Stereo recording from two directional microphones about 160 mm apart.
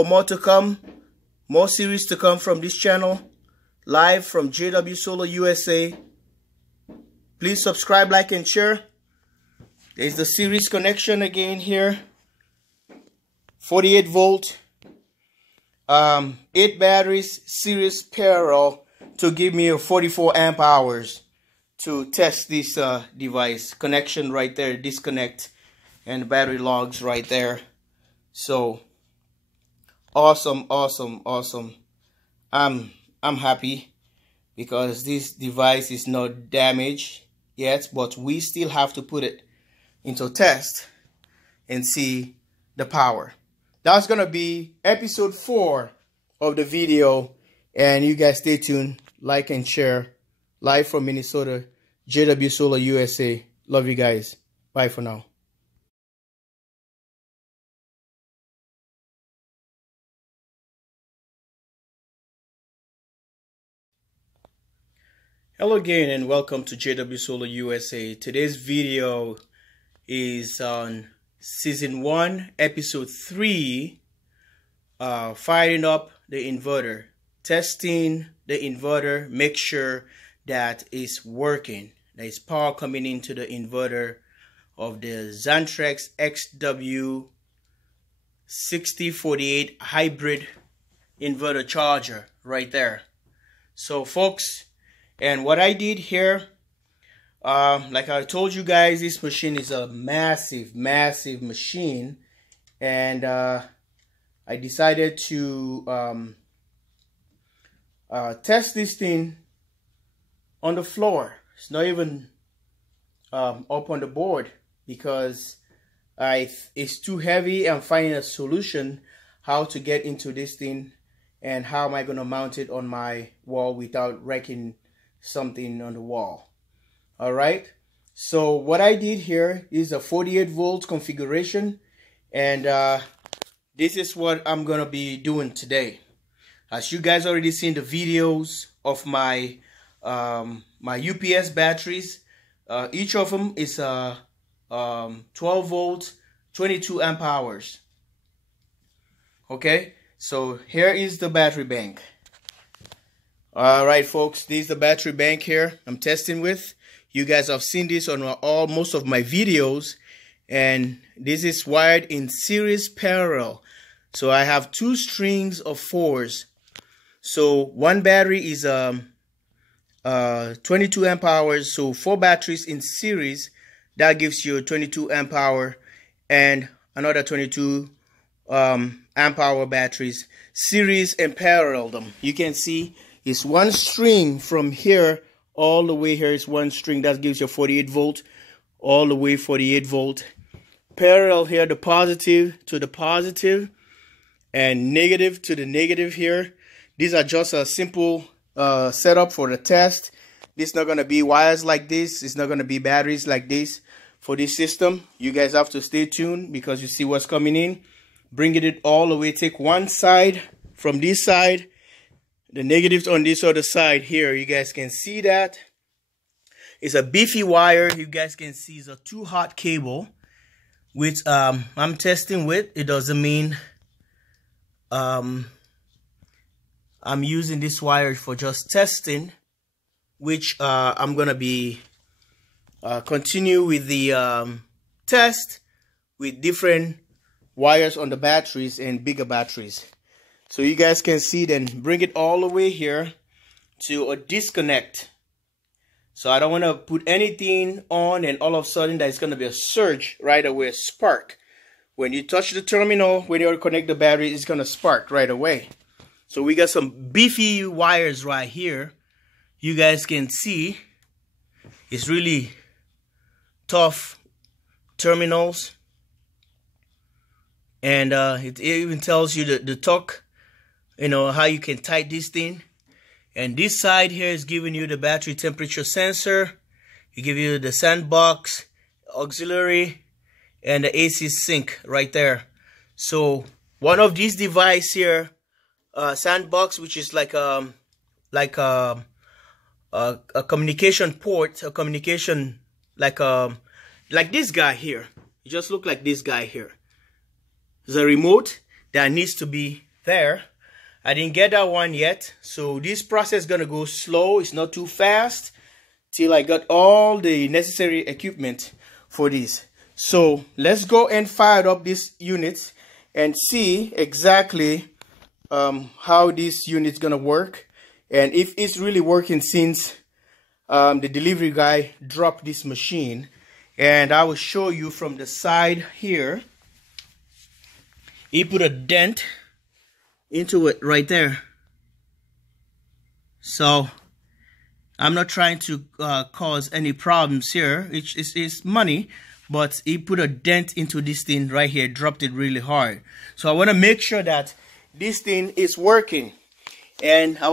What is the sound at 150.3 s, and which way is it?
Speech, 25° left (ahead or behind).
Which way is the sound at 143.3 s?
5° left (ahead or behind).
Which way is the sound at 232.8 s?
5° left (ahead or behind).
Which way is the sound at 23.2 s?
5° right (ahead or behind).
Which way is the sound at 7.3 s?
15° right (ahead or behind).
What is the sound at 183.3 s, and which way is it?
Speech, 25° left (ahead or behind).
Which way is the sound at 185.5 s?
20° left (ahead or behind).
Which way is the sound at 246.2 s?
10° left (ahead or behind).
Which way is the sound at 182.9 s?
10° left (ahead or behind).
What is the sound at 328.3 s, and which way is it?
Speech, 50° right (ahead or behind).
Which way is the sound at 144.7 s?
Centre (ahead or behind).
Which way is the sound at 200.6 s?
Centre (ahead or behind).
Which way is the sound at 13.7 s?
25° right (ahead or behind).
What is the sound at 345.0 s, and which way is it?
Speech, 5° right (ahead or behind).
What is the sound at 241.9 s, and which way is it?
Speech, centre (ahead or behind).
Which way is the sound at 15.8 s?
20° right (ahead or behind).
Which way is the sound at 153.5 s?
5° left (ahead or behind).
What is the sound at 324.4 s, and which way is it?
Speech, centre (ahead or behind).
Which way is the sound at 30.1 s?
Centre (ahead or behind).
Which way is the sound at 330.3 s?
5° left (ahead or behind).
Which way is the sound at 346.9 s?
Centre (ahead or behind).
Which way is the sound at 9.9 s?
15° right (ahead or behind).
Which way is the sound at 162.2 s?
Centre (ahead or behind).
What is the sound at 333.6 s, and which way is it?
Speech, centre (ahead or behind).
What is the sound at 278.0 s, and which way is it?
Speech, centre (ahead or behind).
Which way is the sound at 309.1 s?
15° left (ahead or behind).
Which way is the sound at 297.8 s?
5° left (ahead or behind).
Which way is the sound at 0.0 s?
15° right (ahead or behind).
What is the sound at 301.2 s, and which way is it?
Speech, 5° left (ahead or behind).